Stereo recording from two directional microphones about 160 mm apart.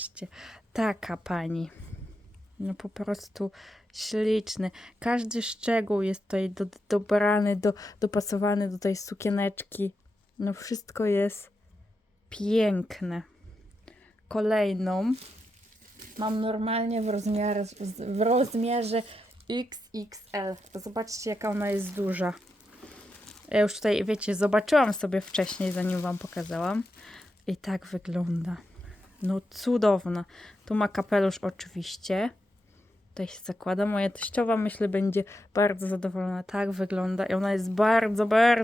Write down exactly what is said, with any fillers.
Zobaczcie, taka pani. No po prostu śliczny. Każdy szczegół jest tutaj do, dobrany, do, dopasowany do tej sukieneczki. No wszystko jest piękne. Kolejną mam normalnie w rozmiarze, w rozmiarze X X L. Zobaczcie, jaka ona jest duża. Ja już tutaj, wiecie, zobaczyłam sobie wcześniej, zanim wam pokazałam. I tak wygląda. No cudowna. Tu ma kapelusz oczywiście. Tutaj się zakłada. Moja teściowa, myślę, będzie bardzo zadowolona. Tak wygląda. I ona jest bardzo, bardzo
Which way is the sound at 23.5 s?
5° right (ahead or behind).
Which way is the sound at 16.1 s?
30° right (ahead or behind).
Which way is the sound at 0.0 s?
5° right (ahead or behind).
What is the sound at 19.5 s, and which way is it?
Speech, 25° right (ahead or behind).